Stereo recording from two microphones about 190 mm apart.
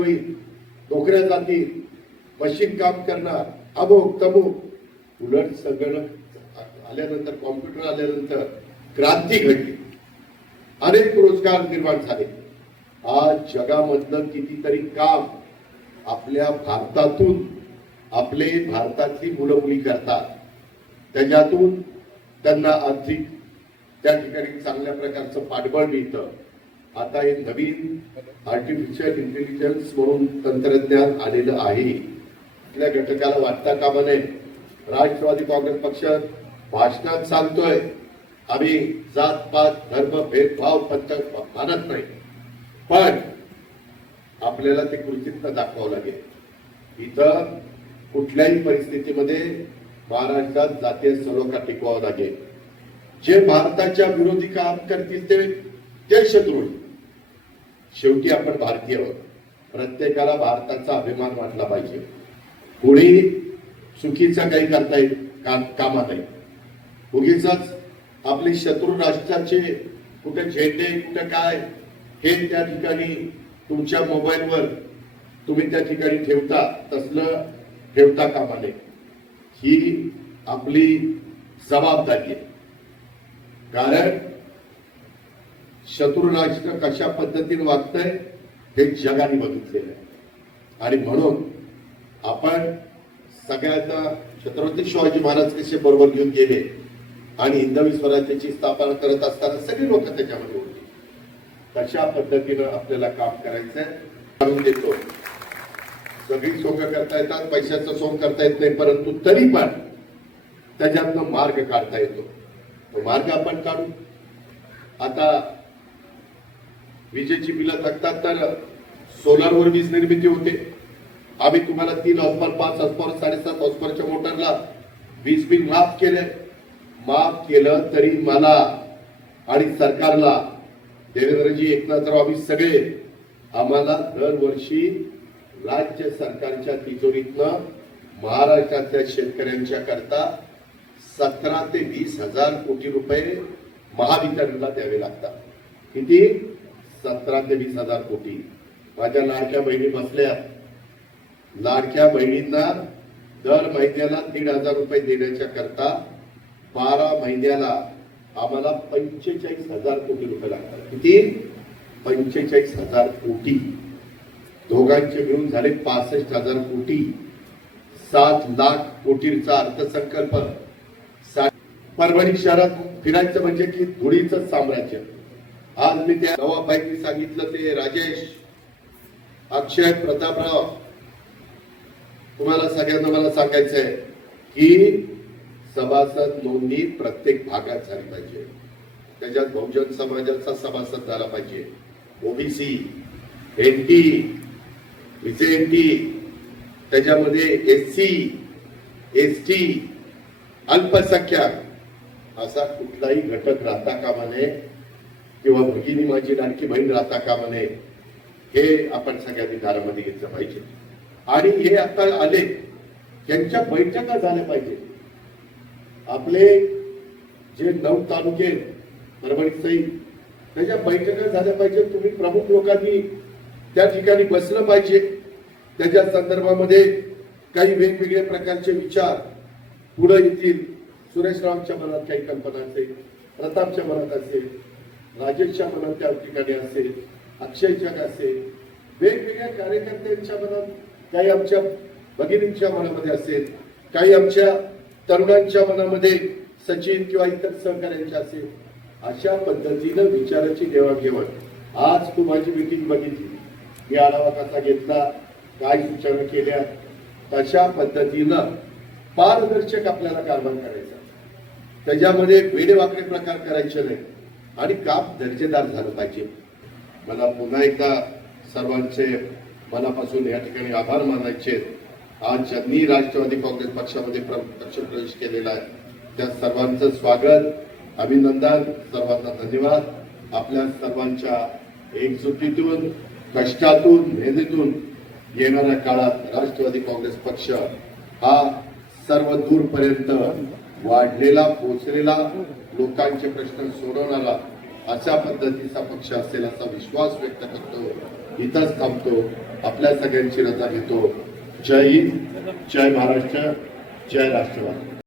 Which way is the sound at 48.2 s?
25° left (ahead or behind).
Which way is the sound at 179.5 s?
25° left (ahead or behind).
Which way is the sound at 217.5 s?
25° left (ahead or behind).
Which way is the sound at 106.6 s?
25° left (ahead or behind).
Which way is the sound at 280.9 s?
25° left (ahead or behind).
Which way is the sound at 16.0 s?
25° left (ahead or behind).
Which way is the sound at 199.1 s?
25° left (ahead or behind).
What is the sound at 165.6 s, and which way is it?
A man's voice, 25° left (ahead or behind).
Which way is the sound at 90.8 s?
25° left (ahead or behind).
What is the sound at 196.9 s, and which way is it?
A man's voice, 25° left (ahead or behind).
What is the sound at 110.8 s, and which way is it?
A man's voice, 25° left (ahead or behind).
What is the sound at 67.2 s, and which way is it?
A man's voice, 25° left (ahead or behind).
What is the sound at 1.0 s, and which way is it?
A man's voice, 25° left (ahead or behind).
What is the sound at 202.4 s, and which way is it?
A man's voice, 25° left (ahead or behind).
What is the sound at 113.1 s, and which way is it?
A man's voice, 25° left (ahead or behind).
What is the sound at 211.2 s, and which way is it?
A man's voice, 25° left (ahead or behind).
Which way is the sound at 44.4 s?
25° left (ahead or behind).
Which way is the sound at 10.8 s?
25° left (ahead or behind).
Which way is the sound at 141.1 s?
25° left (ahead or behind).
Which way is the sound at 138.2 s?
25° left (ahead or behind).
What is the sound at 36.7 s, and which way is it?
A man's voice, 25° left (ahead or behind).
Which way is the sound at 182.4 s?
25° left (ahead or behind).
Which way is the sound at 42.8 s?
25° left (ahead or behind).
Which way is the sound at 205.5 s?
25° left (ahead or behind).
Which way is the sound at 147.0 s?
25° left (ahead or behind).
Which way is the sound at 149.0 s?
25° left (ahead or behind).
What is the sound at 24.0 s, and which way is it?
A man's voice, 25° left (ahead or behind).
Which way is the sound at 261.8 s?
25° left (ahead or behind).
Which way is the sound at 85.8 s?
25° left (ahead or behind).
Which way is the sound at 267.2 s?
25° left (ahead or behind).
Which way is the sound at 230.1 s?
25° left (ahead or behind).